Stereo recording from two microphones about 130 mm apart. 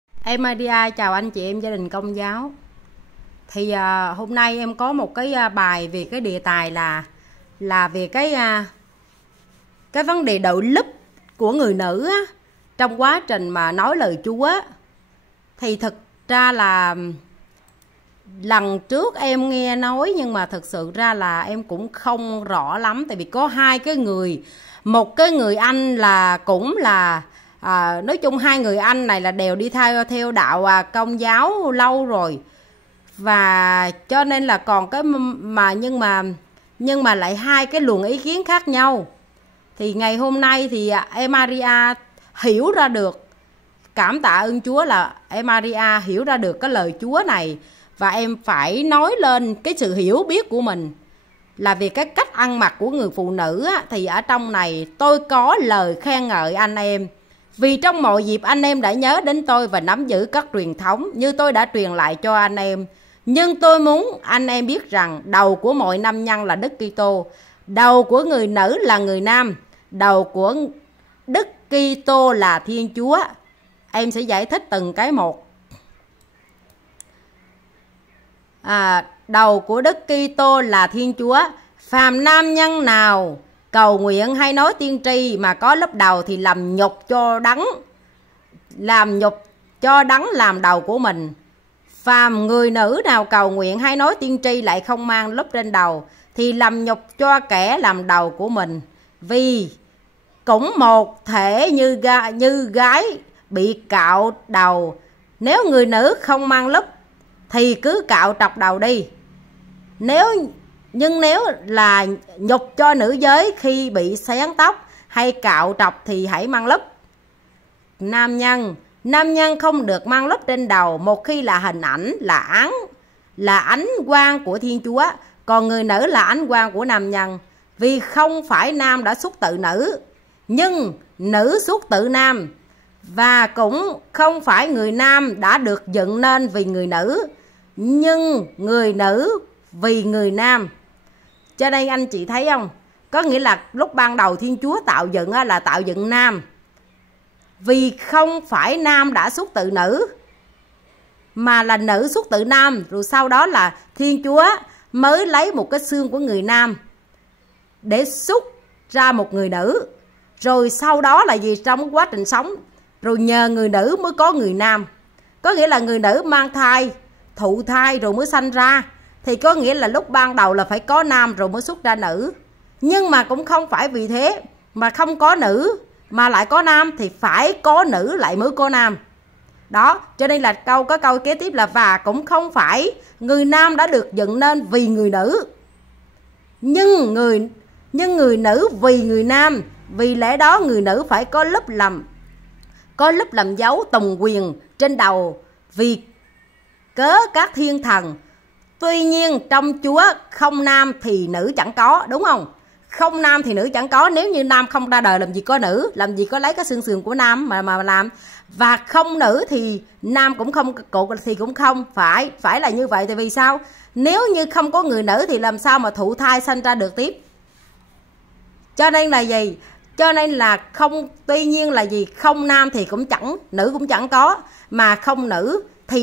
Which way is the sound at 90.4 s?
25° left (ahead or behind).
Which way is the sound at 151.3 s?
20° left (ahead or behind).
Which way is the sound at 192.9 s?
25° left (ahead or behind).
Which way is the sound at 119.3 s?
25° left (ahead or behind).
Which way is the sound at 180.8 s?
25° left (ahead or behind).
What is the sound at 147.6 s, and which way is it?
A woman's voice, 25° left (ahead or behind).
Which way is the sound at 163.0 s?
25° left (ahead or behind).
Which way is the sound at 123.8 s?
40° left (ahead or behind).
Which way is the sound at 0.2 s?
25° left (ahead or behind).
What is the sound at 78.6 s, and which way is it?
A woman's voice, 25° left (ahead or behind).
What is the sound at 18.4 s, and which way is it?
A woman's voice, 25° left (ahead or behind).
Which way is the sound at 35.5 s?
25° left (ahead or behind).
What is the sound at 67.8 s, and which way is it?
Speech, 25° left (ahead or behind).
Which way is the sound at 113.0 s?
25° left (ahead or behind).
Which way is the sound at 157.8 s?
25° left (ahead or behind).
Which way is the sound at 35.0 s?
40° left (ahead or behind).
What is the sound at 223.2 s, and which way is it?
Speech, 40° left (ahead or behind).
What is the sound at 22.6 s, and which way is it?
A woman's voice, 30° left (ahead or behind).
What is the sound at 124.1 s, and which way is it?
A woman's voice, 25° left (ahead or behind).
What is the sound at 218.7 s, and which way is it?
A woman's voice, 25° left (ahead or behind).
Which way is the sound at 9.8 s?
25° left (ahead or behind).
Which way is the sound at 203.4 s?
25° left (ahead or behind).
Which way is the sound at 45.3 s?
25° left (ahead or behind).